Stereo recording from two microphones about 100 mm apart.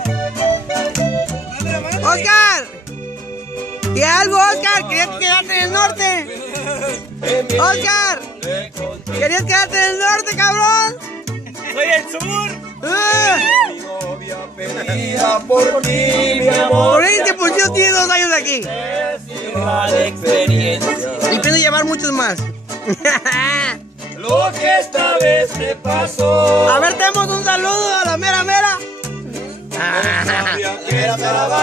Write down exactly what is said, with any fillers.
Oscar, ¿qué algo, Oscar? ¿Querías quedarte en el norte? Oscar, ¿querías quedarte en el norte, cabrón? ¡Soy el sur! ¡Ah! Mi novia pedía por ti, mi amor. Por ahí te pusieron, tiene dos años aquí. Y pienso llevar muchos más. Lo que esta vez te pasó. A ver, tenemos un saludo a la mera mera.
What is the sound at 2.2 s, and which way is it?
Music, 25° left (ahead or behind).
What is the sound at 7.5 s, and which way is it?
Speech, 45° left (ahead or behind).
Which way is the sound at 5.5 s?
25° left (ahead or behind).